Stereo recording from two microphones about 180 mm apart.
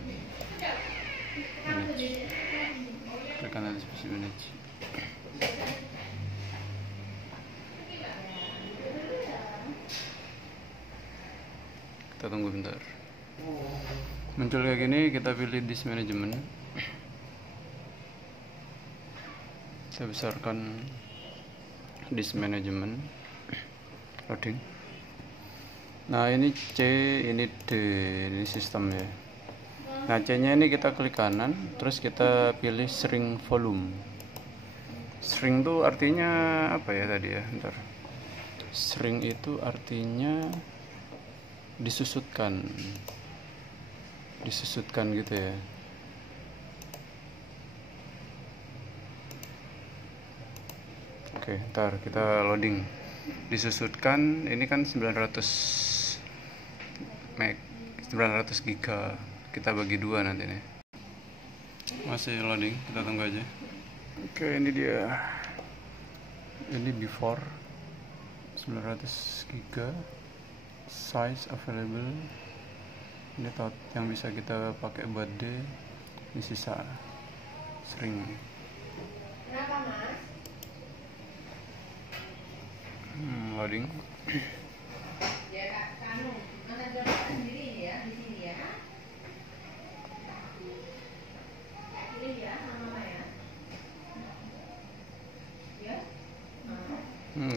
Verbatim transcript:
Tekan atas besi manage. Kita tunggu bentar. Muncul kayak gini, kita pilih disk management. Kita besarkan disk management. Loading. Nah ini C, ini D, ini sistem ya. Nah C nya ini kita klik kanan, terus kita pilih shrink volume. Shrink itu artinya apa ya tadi ya? Bentar. Shrink itu artinya disusutkan, disusutkan gitu ya. Oke, ntar kita loading. Disusutkan, ini kan sembilan ratus meg, sembilan ratus giga, kita bagi dua nanti nih. Masih loading, kita tunggu aja. Oke, ini dia, ini before sembilan ratus giga, size available, ini tot yang bisa kita pakai buat D, ini sisa sering. Kenapa mas? Hmm, loading. Ya Kak Kanu, mana jalan sendiri ya di sini ya. Pilih ya sama Mama ya. Ya. Hmm.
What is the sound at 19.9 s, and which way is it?
Speech, 5° right (ahead or behind).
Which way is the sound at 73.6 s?
15° right (ahead or behind).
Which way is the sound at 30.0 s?
10° right (ahead or behind).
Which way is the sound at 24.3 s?
10° right (ahead or behind).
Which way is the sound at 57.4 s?
10° right (ahead or behind).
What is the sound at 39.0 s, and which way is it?
Speech, 25° right (ahead or behind).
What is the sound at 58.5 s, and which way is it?
Speech, 10° right (ahead or behind).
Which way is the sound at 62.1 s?
10° right (ahead or behind).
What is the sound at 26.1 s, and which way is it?
Speech, 20° right (ahead or behind).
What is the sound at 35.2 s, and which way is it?
Speech, 15° right (ahead or behind).